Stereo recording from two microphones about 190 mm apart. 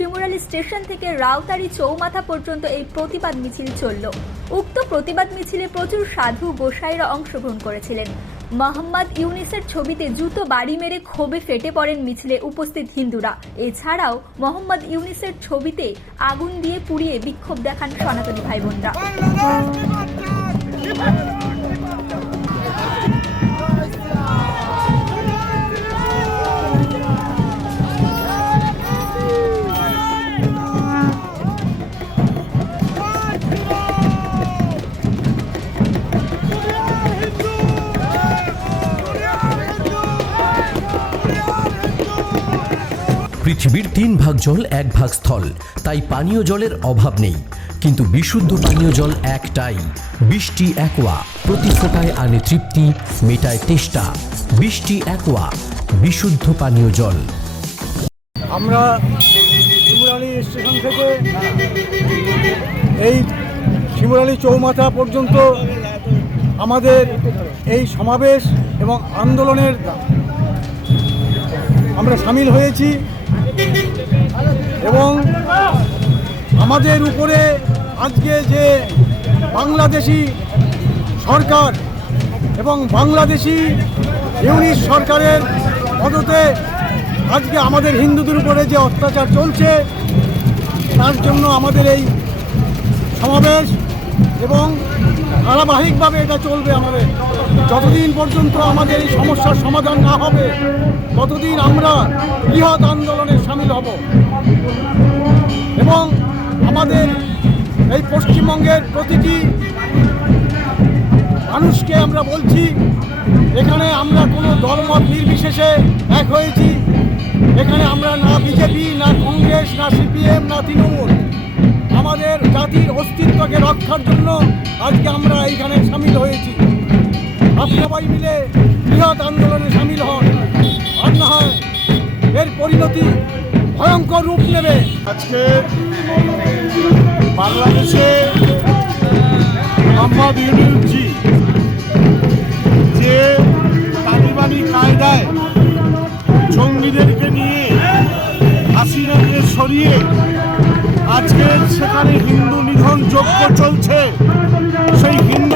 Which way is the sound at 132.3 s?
30° right (ahead or behind).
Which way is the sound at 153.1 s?
40° right (ahead or behind).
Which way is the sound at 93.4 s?
35° right (ahead or behind).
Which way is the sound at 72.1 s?
35° right (ahead or behind).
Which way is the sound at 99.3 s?
30° right (ahead or behind).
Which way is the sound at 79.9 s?
30° right (ahead or behind).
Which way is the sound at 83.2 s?
25° right (ahead or behind).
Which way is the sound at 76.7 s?
25° right (ahead or behind).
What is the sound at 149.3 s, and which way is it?
Speech, 30° right (ahead or behind).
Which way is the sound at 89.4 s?
30° right (ahead or behind).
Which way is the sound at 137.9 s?
35° right (ahead or behind).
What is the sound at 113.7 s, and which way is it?
Speech, 30° right (ahead or behind).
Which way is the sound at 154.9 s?
35° right (ahead or behind).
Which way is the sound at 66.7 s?
30° right (ahead or behind).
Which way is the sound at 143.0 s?
35° right (ahead or behind).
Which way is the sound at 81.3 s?
25° right (ahead or behind).